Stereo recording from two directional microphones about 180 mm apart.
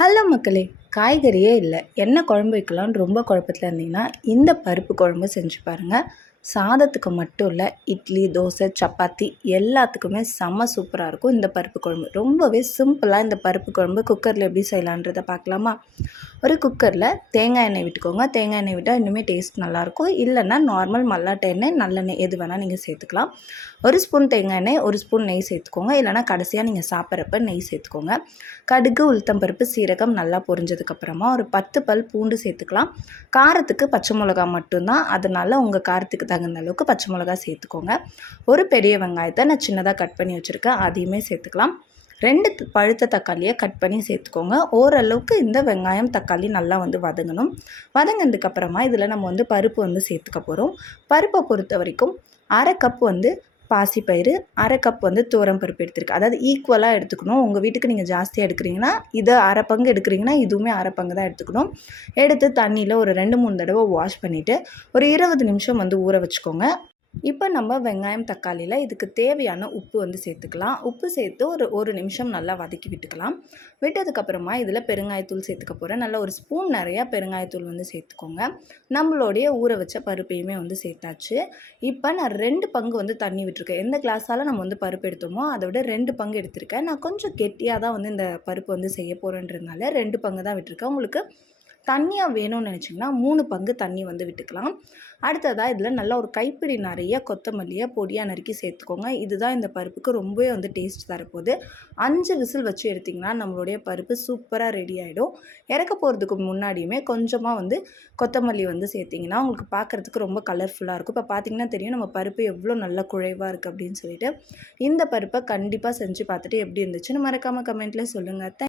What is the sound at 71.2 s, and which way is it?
Speech, 15° left (ahead or behind).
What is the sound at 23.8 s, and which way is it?
Speech, 15° left (ahead or behind).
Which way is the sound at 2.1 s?
5° left (ahead or behind).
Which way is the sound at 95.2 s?
15° left (ahead or behind).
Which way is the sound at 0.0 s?
15° left (ahead or behind).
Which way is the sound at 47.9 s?
25° left (ahead or behind).